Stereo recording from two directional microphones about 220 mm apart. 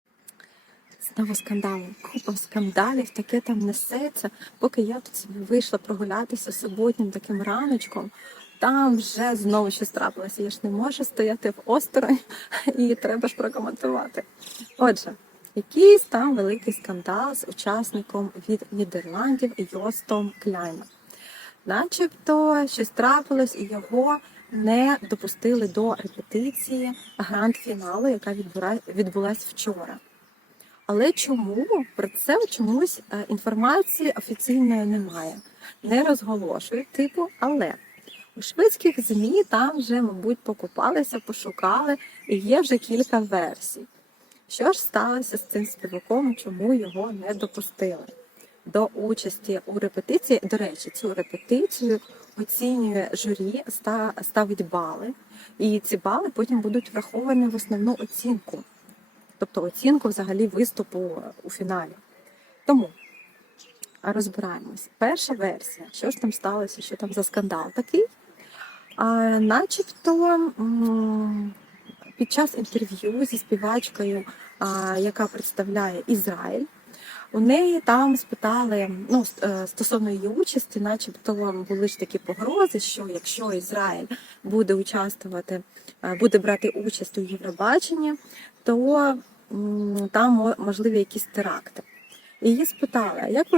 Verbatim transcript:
Знову скандали, купа скандалів, таке там несеться. Поки я тут собі вийшла прогулятися суботнім таким раночком, там вже знову щось трапилося. Я ж не можу стояти в осторонь, і треба ж прокоментувати. Отже, якийсь там великий скандал з учасником від Нідерландів Йостом Кляйном. Начебто щось трапилось і його не допустили до репетиції гранд-фіналу, яка відбулась вчора. Але чому? Про це чомусь інформації офіційної немає. Не розголошують, типу, але у шведських ЗМІ там вже, мабуть, покупалися, пошукали, і є вже кілька версій. Що ж сталося з цим співаком, чому його не допустили до участі у репетиції? До речі, цю репетицію оцінює журі, ставить бали, і ці бали потім будуть враховані в основну оцінку. Тобто оцінку взагалі виступу у фіналі. Тому розбираємось. Перша версія. Що ж там сталося, що там за скандал такий? А, начебто м- під час інтерв'ю зі співачкою, а, яка представляє Ізраїль, у неї там спитали, ну, стосовно її участі, начебто були ж такі погрози, що якщо Ізраїль буде участвувати, буде брати участь у Євробаченні, то там можливі якісь теракти. І її спитали, як ви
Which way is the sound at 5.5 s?
Centre (ahead or behind).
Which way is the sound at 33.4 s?
5° right (ahead or behind).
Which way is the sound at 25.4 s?
Centre (ahead or behind).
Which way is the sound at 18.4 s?
20° right (ahead or behind).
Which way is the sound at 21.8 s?
20° right (ahead or behind).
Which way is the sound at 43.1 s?
15° right (ahead or behind).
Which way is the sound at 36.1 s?
15° right (ahead or behind).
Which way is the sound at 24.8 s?
5° right (ahead or behind).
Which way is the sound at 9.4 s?
Centre (ahead or behind).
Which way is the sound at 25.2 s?
20° right (ahead or behind).